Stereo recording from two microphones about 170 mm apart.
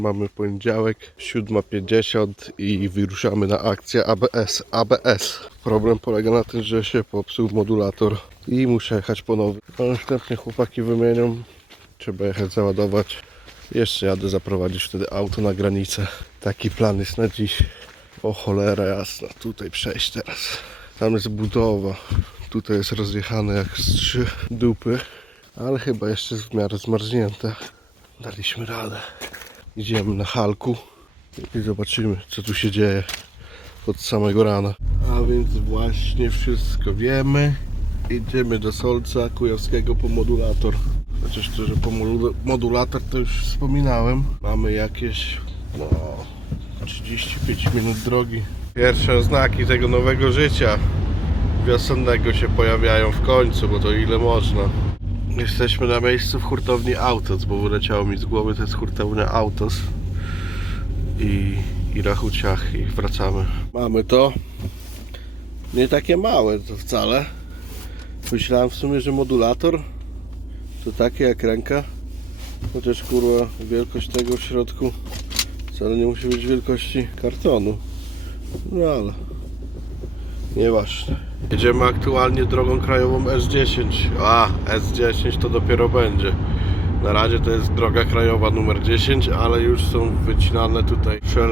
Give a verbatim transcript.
Mamy poniedziałek, siódma pięćdziesiąt i wyruszamy na akcję A B S. A B S. Problem polega na tym, że się popsuł modulator i muszę jechać ponownie. A następnie chłopaki wymienią. Trzeba jechać załadować. Jeszcze jadę zaprowadzić wtedy auto na granicę. Taki plan jest na dziś. O cholera jasna, tutaj przejść teraz. Tam jest budowa. Tutaj jest rozjechane jak z trzy dupy. Ale chyba jeszcze jest w miarę zmarznięte. Daliśmy radę. Idziemy na halku i zobaczymy, co tu się dzieje od samego rana. A więc właśnie wszystko wiemy. Idziemy do Solca Kujawskiego po modulator. Chociaż to, że po modulator to już wspominałem. Mamy jakieś no, trzydzieści pięć minut drogi. Pierwsze oznaki tego nowego życia wiosennego się pojawiają w końcu, bo to ile można. Jesteśmy na miejscu w hurtowni Autos, bo wyleciało mi z głowy, to jest hurtownia Autos i, i rachuciach i wracamy. Mamy to. Nie takie małe to wcale. Myślałem w sumie, że modulator to takie jak ręka. Chociaż kurwa wielkość tego w środku wcale nie musi być wielkości kartonu. No ale nieważne. Jedziemy aktualnie drogą krajową S dziesięć. A, S dziesięć to dopiero będzie. Na razie to jest droga krajowa numer dziesięć, ale już są wycinane tutaj wszelkie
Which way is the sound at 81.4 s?
5° right (ahead or behind).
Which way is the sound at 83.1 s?
30° left (ahead or behind).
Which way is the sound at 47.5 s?
30° right (ahead or behind).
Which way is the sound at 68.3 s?
60° right (ahead or behind).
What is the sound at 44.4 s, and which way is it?
Speech, 40° right (ahead or behind).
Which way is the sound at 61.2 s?
Centre (ahead or behind).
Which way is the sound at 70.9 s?
75° right (ahead or behind).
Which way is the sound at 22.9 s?
Centre (ahead or behind).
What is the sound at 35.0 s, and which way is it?
Speech, 40° right (ahead or behind).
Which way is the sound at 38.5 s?
35° right (ahead or behind).